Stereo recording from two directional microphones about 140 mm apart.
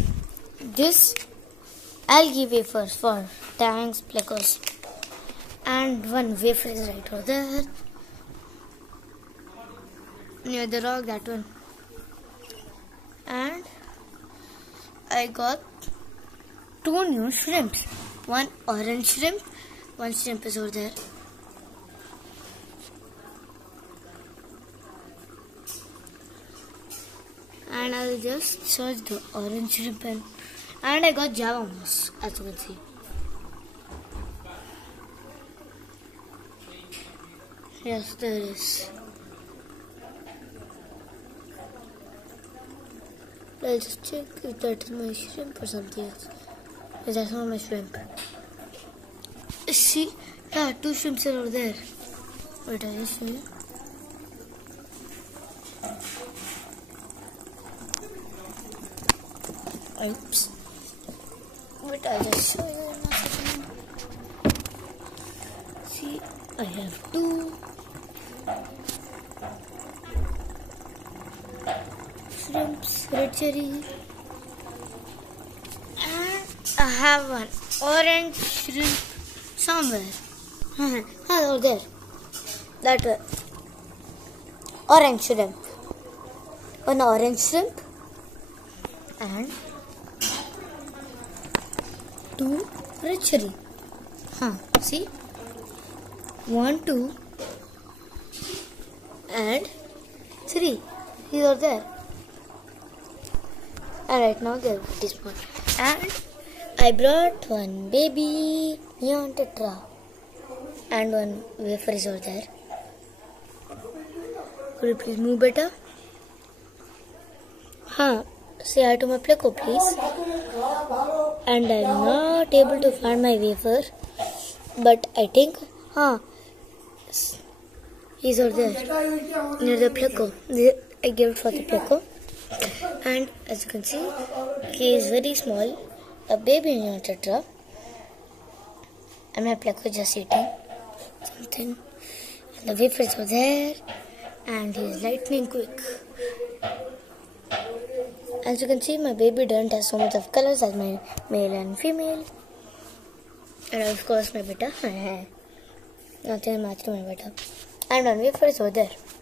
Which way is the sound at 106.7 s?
Centre (ahead or behind).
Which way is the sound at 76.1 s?
15° left (ahead or behind).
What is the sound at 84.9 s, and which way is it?
A woman's voice, centre (ahead or behind).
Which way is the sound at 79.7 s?
Centre (ahead or behind).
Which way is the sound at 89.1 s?
25° left (ahead or behind).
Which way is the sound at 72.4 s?
50° left (ahead or behind).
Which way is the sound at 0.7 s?
10° left (ahead or behind).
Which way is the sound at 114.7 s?
15° left (ahead or behind).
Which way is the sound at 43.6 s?
Centre (ahead or behind).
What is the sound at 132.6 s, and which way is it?
A woman's voice, centre (ahead or behind).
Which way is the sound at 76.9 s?
Centre (ahead or behind).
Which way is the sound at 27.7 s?
5° right (ahead or behind).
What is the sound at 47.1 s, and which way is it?
Speech, centre (ahead or behind).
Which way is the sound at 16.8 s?
15° right (ahead or behind).